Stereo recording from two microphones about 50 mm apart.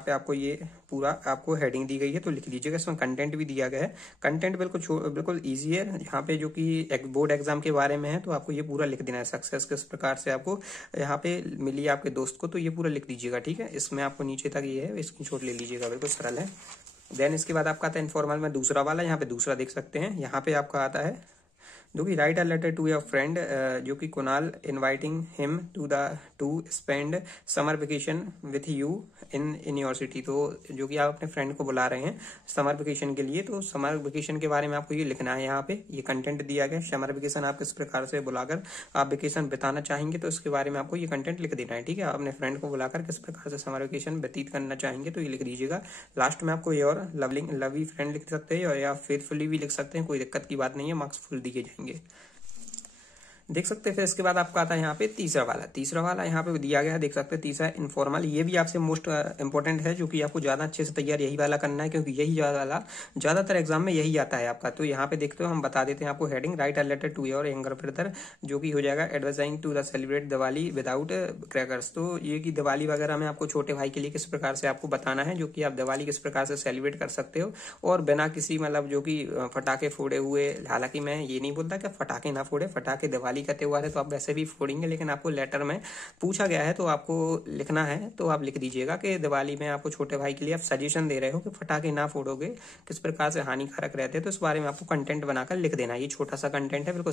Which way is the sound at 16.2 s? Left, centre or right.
Right.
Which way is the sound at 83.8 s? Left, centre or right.
Centre.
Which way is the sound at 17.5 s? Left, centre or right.
Centre.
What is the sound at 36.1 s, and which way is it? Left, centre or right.
Speech, right.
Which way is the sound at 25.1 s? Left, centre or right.
Right.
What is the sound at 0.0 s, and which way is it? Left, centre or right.
Speech, right.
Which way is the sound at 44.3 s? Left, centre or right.
Right.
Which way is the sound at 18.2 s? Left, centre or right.
Right.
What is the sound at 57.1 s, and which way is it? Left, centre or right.
Speech, left.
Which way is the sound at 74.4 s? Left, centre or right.
Centre.